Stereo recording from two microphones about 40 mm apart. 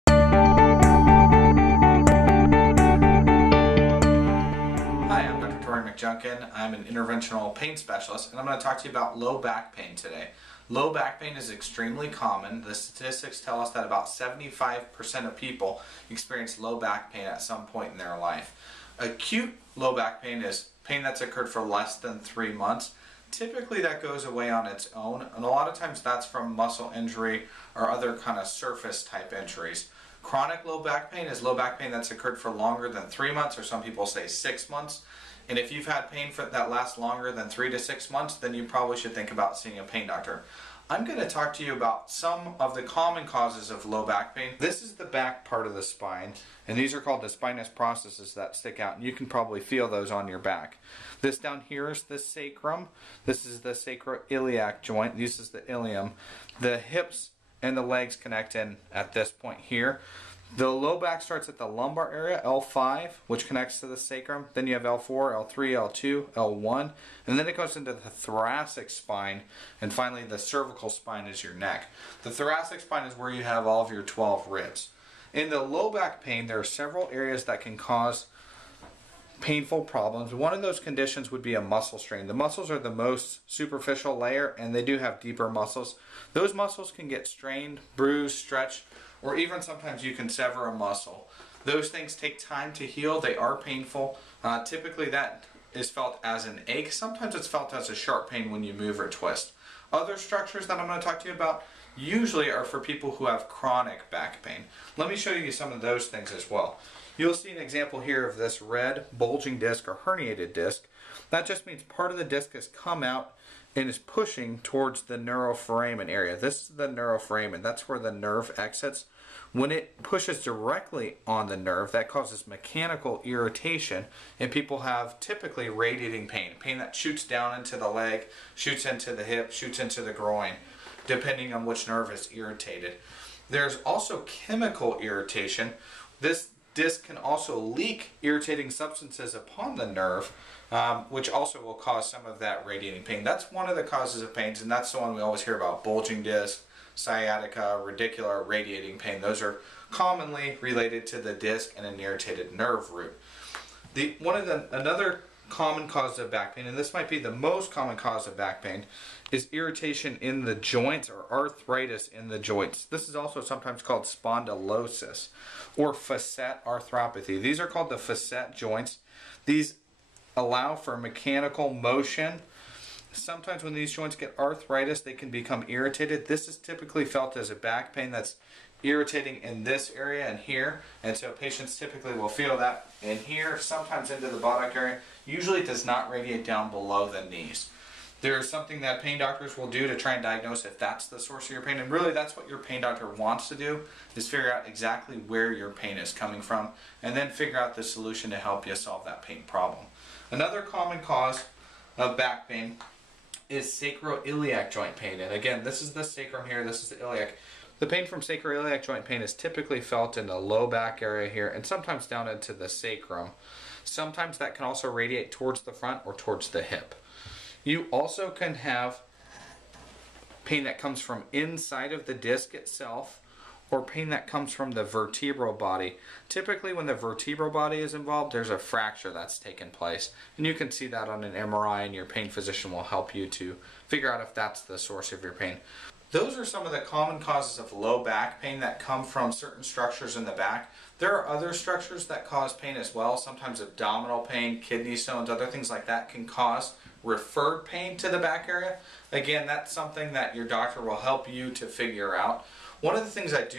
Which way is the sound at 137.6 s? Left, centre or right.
Centre.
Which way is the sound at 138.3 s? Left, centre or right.
Centre.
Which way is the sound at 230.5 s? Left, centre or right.
Left.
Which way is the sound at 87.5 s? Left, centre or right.
Centre.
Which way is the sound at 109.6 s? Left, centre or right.
Left.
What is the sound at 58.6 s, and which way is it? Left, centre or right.
Speech, centre.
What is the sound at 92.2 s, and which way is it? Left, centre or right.
Speech, centre.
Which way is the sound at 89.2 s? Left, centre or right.
Centre.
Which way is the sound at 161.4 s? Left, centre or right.
Left.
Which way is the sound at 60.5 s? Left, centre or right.
Left.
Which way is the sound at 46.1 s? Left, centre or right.
Centre.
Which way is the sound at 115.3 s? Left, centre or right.
Left.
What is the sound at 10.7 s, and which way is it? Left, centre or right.
Speech, centre.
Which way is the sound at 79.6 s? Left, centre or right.
Centre.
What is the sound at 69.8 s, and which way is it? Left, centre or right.
Speech, left.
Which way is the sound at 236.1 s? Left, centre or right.
Centre.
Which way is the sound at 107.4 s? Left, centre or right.
Centre.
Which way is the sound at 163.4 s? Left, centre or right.
Left.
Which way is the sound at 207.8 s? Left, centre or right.
Left.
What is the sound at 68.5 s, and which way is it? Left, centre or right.
Speech, left.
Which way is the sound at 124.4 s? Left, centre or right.
Left.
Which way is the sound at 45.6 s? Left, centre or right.
Centre.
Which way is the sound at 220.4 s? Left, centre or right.
Left.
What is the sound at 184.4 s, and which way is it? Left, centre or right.
Speech, centre.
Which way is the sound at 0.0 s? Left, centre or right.
Centre.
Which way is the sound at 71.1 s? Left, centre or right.
Centre.